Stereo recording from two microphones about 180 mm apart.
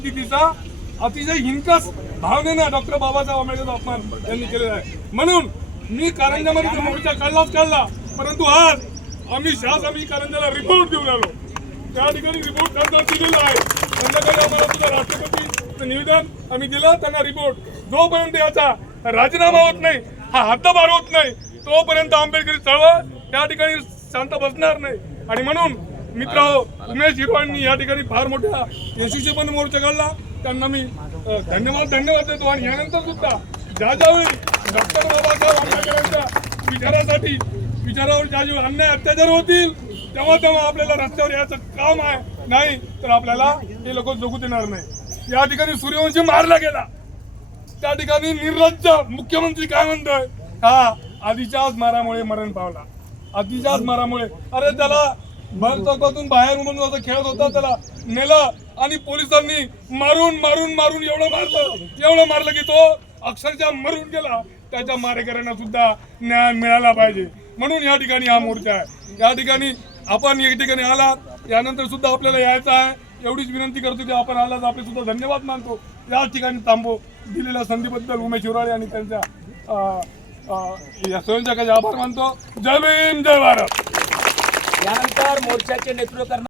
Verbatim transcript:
अतिशय हिंकस भावनेनं डॉक्टर बाबासाहेब आंबेडकरचा अपमान त्यांनी केलेला आहे. म्हणून मी कारंजामध्ये मोर्चा काढलाच काढला, परंतु आज आम्ही शास आम्ही कारंजाला रिपोर्ट देऊन आलो. त्या ठिकाणी रिपोर्ट त्यांना दिलेला आहे. संध्याकाळी आम्हाला सुद्धा राष्ट्रपतीचं निवेदन आम्ही दिलं त्यांना रिपोर्ट. जोपर्यंत याचा राजीनामा होत नाही, हा हद्दपार होत नाही, तोपर्यंत आंबेडकरी चळवळ त्या ठिकाणी शांत बसणार नाही. आणि म्हणून मित्रांनो, उमेश हिरवांनी या ठिकाणी फार मोठ्या यशस्वीपणे मोर्चा काढला, त्यांना मी धन्यवाद धन्यवाद देतो. आणि यानंतर सुद्धा ज्या ज्यावेळी डॉक्टर बाबासाहेब आंबेडकरांच्या विचारासाठी विचारावर ज्या ज्यावेळी अन्याय अत्याचार होतील तेव्हा तेव्हा आपल्याला रस्त्यावर याचं काम आहे, नाही तर आपल्याला हे लोक जगू देणार नाही. या ठिकाणी सूर्यवंशी मारला गेला, त्या ठिकाणी निर्लज्ज मुख्यमंत्री काय म्हणतोय, हा आदिचाच मारामुळे मरण पावला, आदिचाच मारामुळे. अरे त्याला भर चौकातून बाहेर म्हणून असं खेळत होता, त्याला नेलं आणि पोलिसांनी मारून मारून मारून एवढं मारलं एवढं मारलं की तो अक्षरशः मरून गेला. त्याच्या मारेकऱ्यांना सुद्धा न्याय मिळाला पाहिजे, म्हणून या ठिकाणी हा मोर्चा आहे. या ठिकाणी आपण या ठिकाणी आलात, यानंतर सुद्धा आपल्याला यायचं आहे. एवढीच विनंती करतो की आपण आलात, आपले सुद्धा धन्यवाद मानतो. या ठिकाणी थांबो दिलेल्या संधीबद्दल उमेश हिवराळे आणि त्यांच्या या स्वयंसेवकाचे आभार मानतो. जय भीम जय भारत. यानंतर मोर्चाचे नेतृत्व करणार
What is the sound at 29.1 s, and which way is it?
A man's voice, 45° right (ahead or behind).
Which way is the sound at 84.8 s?
55° left (ahead or behind).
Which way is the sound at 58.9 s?
25° left (ahead or behind).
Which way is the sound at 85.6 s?
5° right (ahead or behind).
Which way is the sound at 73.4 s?
60° left (ahead or behind).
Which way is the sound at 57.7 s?
60° left (ahead or behind).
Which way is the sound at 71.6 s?
70° left (ahead or behind).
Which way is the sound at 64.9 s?
75° left (ahead or behind).